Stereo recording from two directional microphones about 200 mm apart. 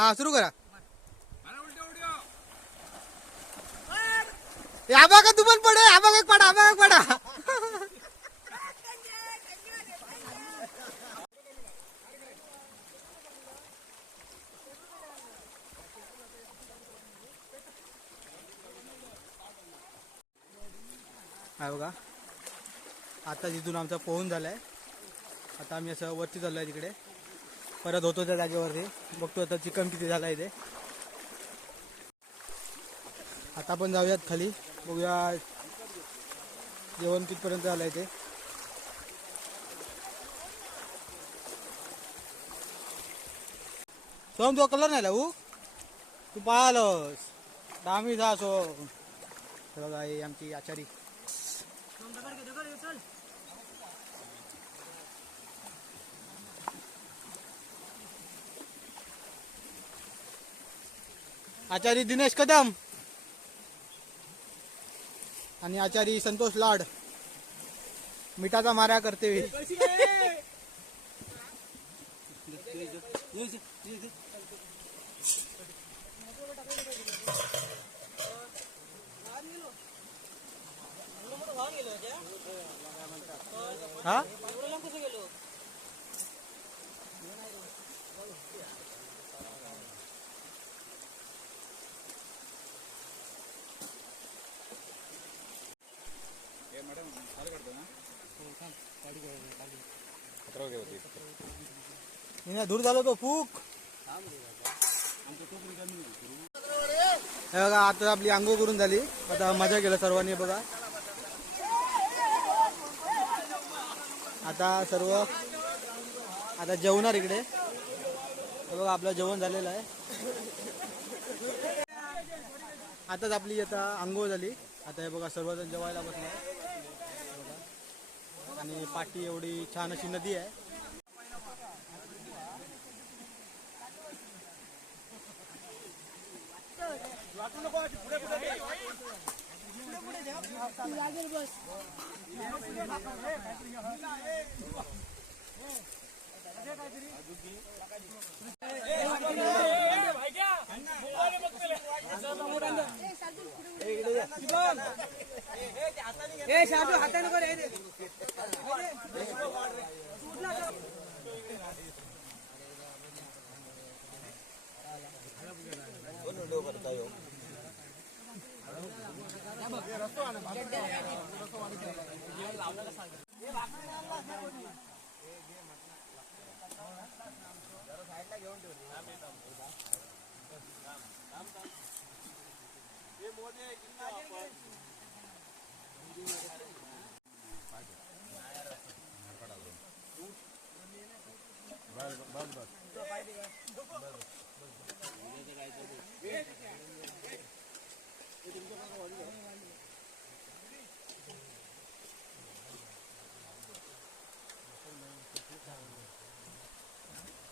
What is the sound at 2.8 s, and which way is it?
Boat, centre (ahead or behind).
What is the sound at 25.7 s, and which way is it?
Speech, centre (ahead or behind).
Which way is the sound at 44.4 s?
Centre (ahead or behind).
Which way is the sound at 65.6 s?
25° right (ahead or behind).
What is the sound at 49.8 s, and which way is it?
Speech, 10° right (ahead or behind).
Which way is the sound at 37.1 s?
25° right (ahead or behind).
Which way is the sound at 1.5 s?
5° left (ahead or behind).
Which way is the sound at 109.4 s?
Centre (ahead or behind).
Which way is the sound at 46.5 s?
Centre (ahead or behind).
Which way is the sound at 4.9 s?
Centre (ahead or behind).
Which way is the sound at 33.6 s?
20° right (ahead or behind).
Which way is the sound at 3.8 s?
10° left (ahead or behind).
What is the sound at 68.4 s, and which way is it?
Speech, 10° right (ahead or behind).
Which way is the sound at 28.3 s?
15° left (ahead or behind).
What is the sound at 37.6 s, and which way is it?
Speech, 10° right (ahead or behind).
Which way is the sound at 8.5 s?
10° right (ahead or behind).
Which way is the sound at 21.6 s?
5° left (ahead or behind).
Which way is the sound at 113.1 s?
Centre (ahead or behind).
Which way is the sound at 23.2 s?
Centre (ahead or behind).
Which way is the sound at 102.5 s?
10° left (ahead or behind).